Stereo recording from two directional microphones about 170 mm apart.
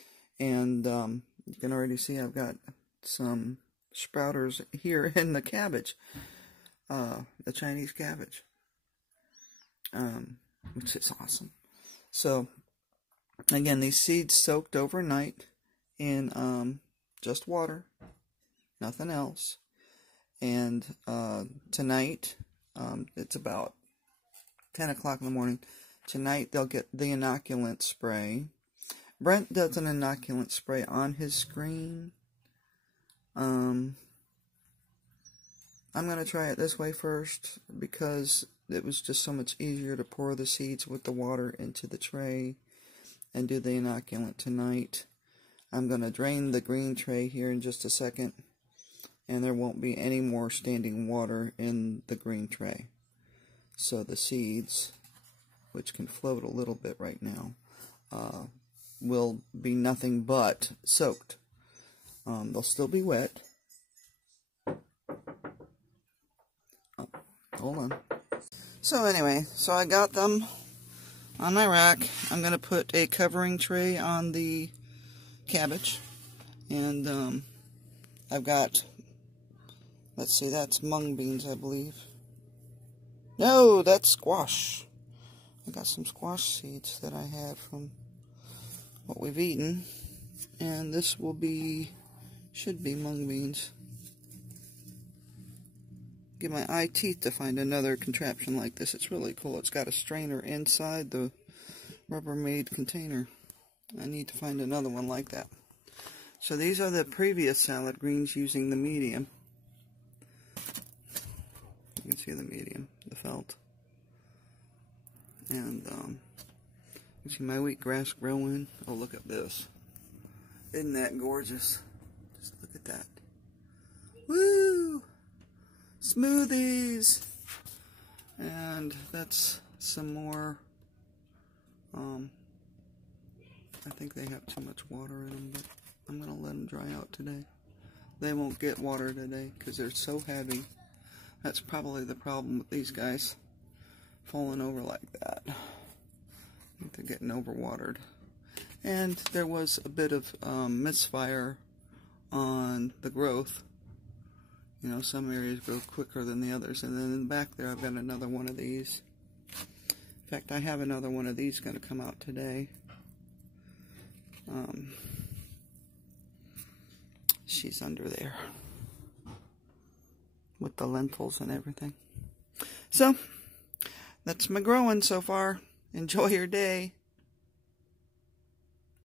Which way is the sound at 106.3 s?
15° left (ahead or behind).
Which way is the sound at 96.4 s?
20° right (ahead or behind).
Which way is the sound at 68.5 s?
20° right (ahead or behind).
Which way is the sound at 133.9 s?
20° left (ahead or behind).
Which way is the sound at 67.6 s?
30° left (ahead or behind).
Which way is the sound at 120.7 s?
65° left (ahead or behind).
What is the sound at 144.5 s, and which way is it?
Speech, 20° left (ahead or behind).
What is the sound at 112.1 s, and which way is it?
Speech, 15° left (ahead or behind).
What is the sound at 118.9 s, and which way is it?
Speech, 40° left (ahead or behind).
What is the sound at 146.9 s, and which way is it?
Speech, 20° left (ahead or behind).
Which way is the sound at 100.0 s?
15° right (ahead or behind).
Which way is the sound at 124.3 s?
30° left (ahead or behind).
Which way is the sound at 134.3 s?
20° left (ahead or behind).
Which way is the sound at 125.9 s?
30° left (ahead or behind).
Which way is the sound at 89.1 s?
20° right (ahead or behind).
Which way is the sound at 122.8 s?
30° left (ahead or behind).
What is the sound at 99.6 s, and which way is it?
Speech, 10° left (ahead or behind).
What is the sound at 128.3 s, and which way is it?
Speech, 20° left (ahead or behind).